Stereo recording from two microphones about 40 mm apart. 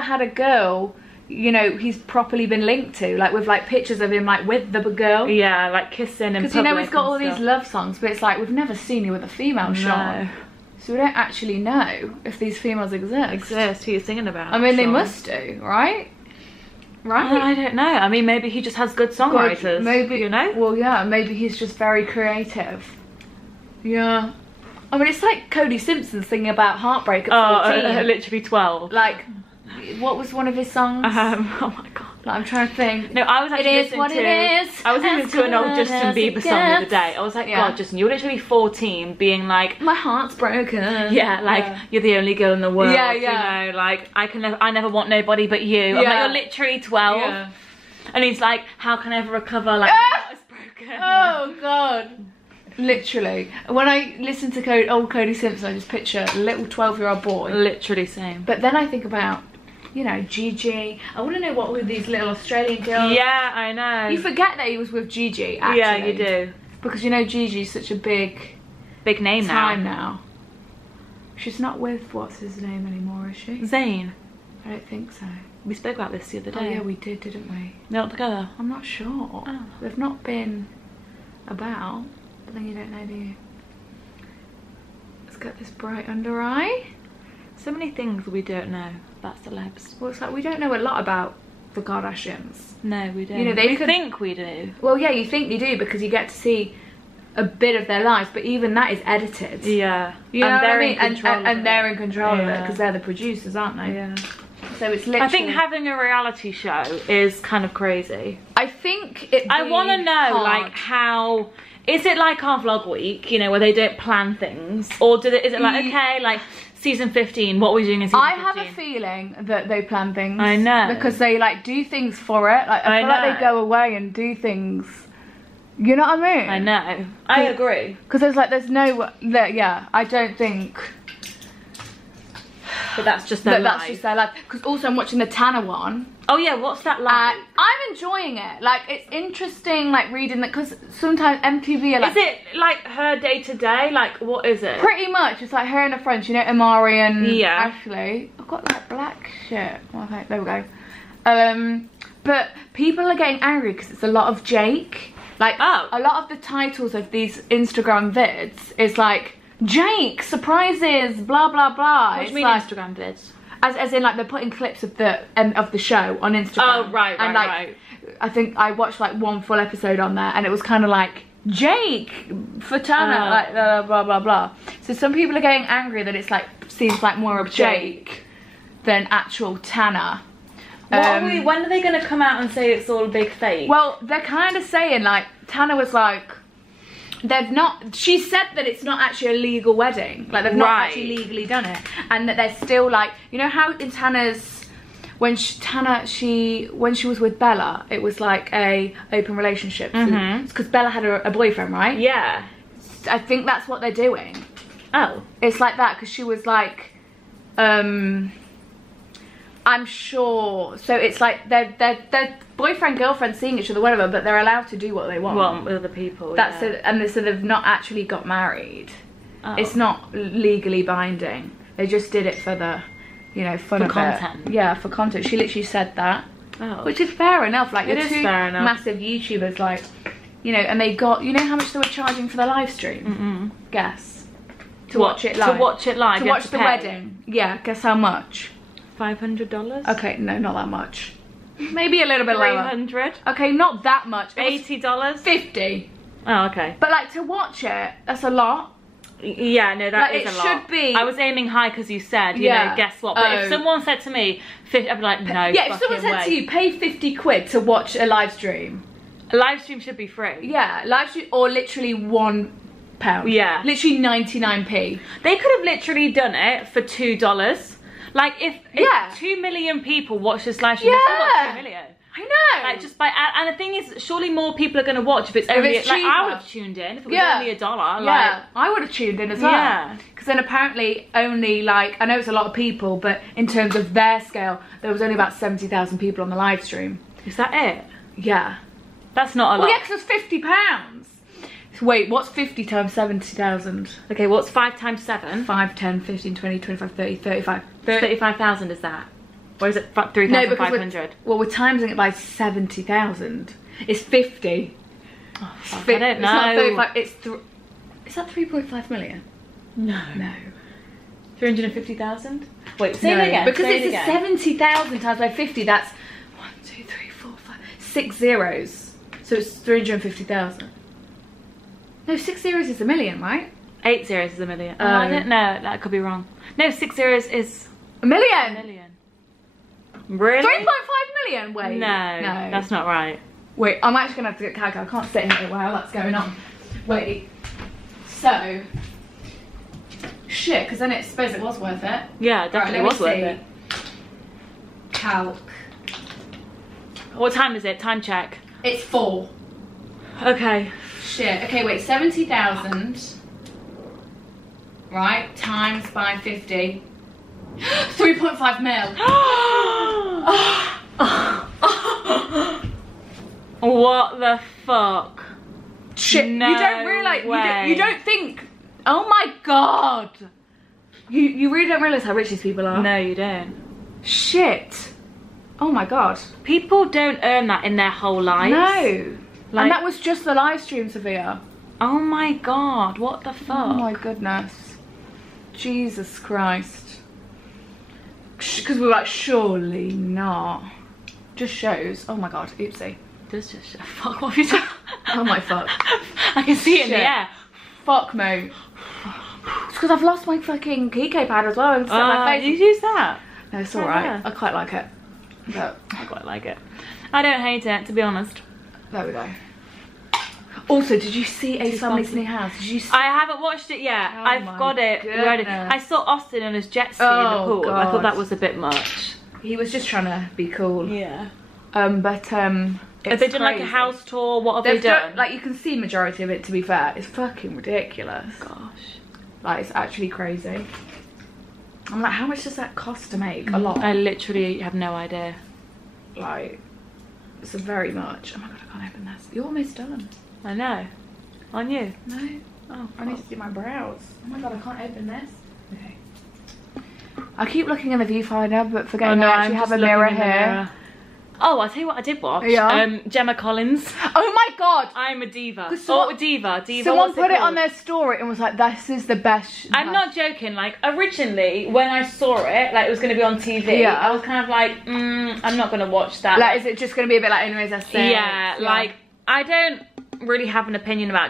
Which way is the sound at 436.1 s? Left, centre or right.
Centre.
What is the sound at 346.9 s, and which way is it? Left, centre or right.
A woman's voice, centre.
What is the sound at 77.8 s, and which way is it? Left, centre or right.
A woman's voice, centre.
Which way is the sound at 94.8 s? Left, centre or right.
Centre.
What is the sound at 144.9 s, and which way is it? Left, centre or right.
A woman's voice, centre.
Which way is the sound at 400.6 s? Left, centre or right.
Centre.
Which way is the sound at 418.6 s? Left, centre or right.
Centre.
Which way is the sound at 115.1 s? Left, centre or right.
Centre.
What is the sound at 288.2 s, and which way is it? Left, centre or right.
Speech, centre.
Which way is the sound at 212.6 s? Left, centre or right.
Centre.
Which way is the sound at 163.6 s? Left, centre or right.
Centre.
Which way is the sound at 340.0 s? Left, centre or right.
Centre.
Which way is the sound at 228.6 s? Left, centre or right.
Centre.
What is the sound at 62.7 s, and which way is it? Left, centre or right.
A woman's voice, centre.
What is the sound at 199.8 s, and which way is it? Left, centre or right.
Speech, centre.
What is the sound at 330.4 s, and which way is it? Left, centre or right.
Speech, centre.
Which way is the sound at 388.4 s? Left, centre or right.
Centre.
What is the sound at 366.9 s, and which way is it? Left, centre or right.
A woman's voice, centre.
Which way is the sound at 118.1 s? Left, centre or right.
Centre.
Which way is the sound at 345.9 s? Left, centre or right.
Centre.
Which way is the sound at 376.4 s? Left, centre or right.
Centre.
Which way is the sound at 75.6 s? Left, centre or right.
Centre.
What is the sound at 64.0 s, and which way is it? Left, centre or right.
A woman's voice, centre.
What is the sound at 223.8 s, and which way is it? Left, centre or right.
A woman's voice, centre.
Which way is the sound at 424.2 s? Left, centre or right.
Centre.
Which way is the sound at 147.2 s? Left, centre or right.
Centre.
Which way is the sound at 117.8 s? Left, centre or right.
Centre.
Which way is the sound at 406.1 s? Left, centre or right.
Centre.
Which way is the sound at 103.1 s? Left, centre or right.
Centre.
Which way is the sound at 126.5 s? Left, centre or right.
Centre.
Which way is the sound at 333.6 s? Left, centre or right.
Centre.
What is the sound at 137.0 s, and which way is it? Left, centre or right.
A woman's voice, centre.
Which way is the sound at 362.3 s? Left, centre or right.
Centre.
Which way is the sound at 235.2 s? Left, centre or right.
Centre.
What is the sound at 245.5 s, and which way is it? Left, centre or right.
A woman's voice, centre.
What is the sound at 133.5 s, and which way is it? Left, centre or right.
A woman's voice, centre.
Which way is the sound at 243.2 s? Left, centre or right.
Centre.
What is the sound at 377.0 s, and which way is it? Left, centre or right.
Speech, centre.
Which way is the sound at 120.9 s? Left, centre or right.
Centre.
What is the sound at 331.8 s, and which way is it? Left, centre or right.
A woman's voice, centre.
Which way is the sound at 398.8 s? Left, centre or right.
Centre.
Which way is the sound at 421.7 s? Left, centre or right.
Centre.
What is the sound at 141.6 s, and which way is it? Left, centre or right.
A woman's voice, centre.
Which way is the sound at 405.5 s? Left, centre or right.
Right.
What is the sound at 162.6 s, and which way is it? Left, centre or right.
A woman's voice, centre.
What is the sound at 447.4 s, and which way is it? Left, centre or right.
A woman's voice, centre.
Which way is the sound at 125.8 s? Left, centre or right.
Centre.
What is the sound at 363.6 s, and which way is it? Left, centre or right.
Speech, centre.